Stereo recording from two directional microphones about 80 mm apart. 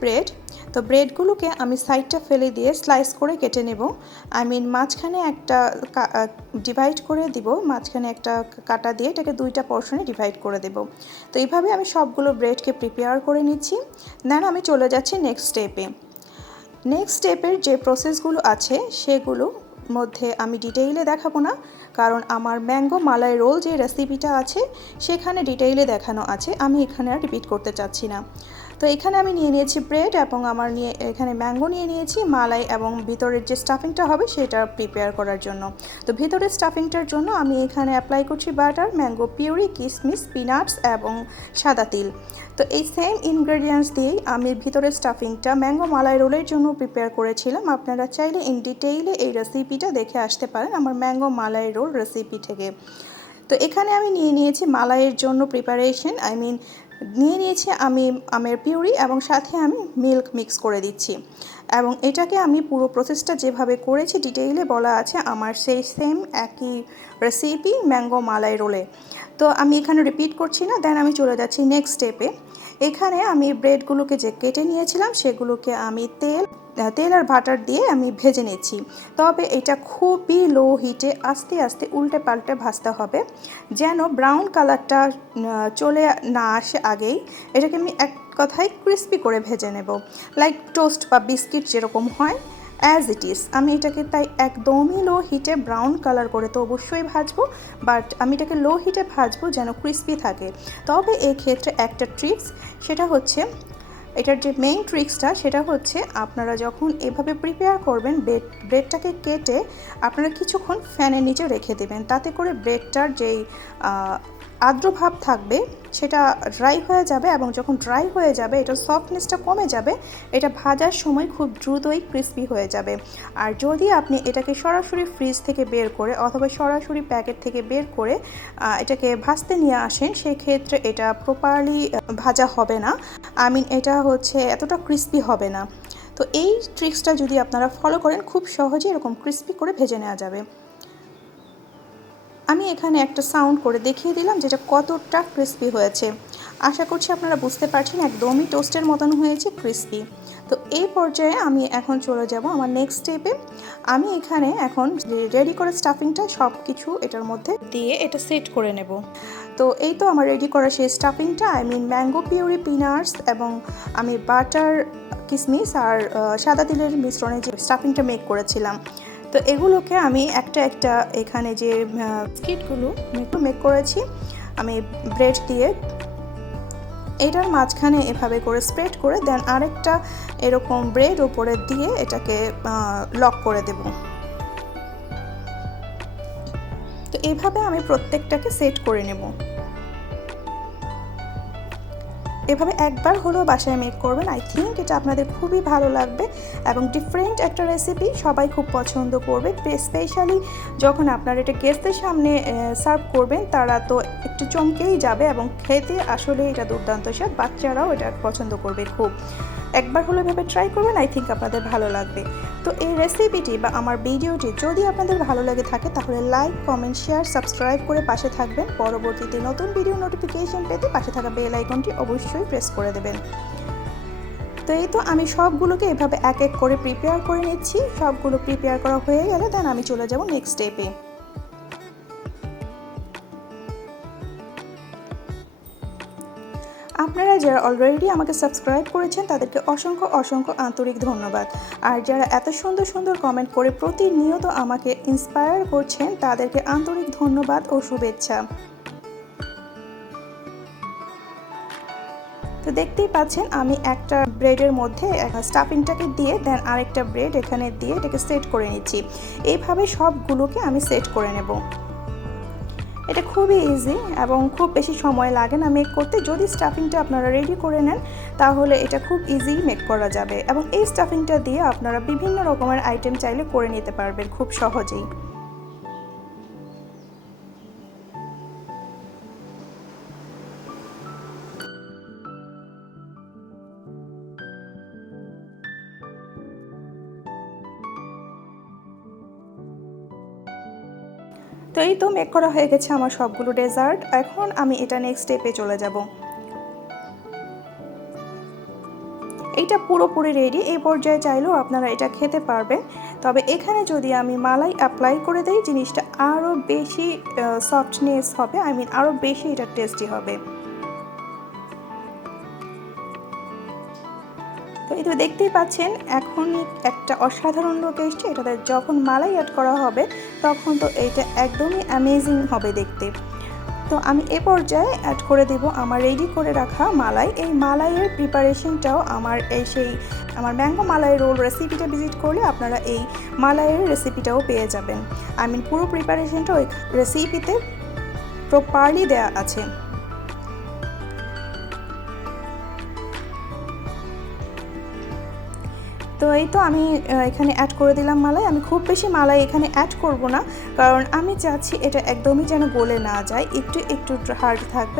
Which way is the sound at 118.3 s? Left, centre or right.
Left.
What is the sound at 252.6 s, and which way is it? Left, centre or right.
A woman's voice, left.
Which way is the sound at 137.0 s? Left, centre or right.
Left.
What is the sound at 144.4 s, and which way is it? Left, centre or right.
A woman's voice, left.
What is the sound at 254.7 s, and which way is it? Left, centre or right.
A woman's voice, left.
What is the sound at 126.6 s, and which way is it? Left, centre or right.
A woman's voice, centre.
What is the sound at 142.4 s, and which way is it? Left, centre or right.
A woman's voice, left.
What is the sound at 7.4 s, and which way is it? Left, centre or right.
Speech, left.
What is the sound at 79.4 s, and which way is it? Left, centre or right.
A woman's voice, left.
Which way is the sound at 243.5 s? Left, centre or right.
Left.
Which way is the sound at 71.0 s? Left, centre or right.
Centre.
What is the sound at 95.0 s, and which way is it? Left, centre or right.
Speech, left.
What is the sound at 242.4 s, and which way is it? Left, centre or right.
A woman's voice, left.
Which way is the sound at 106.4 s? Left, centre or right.
Left.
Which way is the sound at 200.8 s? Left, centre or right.
Centre.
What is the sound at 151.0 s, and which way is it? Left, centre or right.
A woman's voice, left.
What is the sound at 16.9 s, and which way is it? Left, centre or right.
A woman's voice, left.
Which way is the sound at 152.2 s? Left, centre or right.
Left.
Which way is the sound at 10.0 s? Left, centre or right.
Left.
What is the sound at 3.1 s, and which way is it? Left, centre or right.
A woman's voice, left.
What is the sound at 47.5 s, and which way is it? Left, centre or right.
Speech, left.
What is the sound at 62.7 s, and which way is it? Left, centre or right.
A woman's voice, left.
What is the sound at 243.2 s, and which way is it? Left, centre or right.
A woman's voice, left.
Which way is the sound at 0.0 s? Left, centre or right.
Left.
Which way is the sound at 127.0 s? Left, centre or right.
Left.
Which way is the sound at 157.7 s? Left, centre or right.
Left.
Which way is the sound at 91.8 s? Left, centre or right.
Left.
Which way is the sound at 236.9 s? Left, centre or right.
Left.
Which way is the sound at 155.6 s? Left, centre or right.
Left.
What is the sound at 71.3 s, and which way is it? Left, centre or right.
A woman's voice, left.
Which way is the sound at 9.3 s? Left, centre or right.
Left.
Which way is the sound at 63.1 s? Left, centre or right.
Left.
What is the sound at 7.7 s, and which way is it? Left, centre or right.
A woman's voice, left.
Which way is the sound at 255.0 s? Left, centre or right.
Left.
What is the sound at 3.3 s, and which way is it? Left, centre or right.
A woman's voice, left.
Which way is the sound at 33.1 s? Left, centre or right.
Left.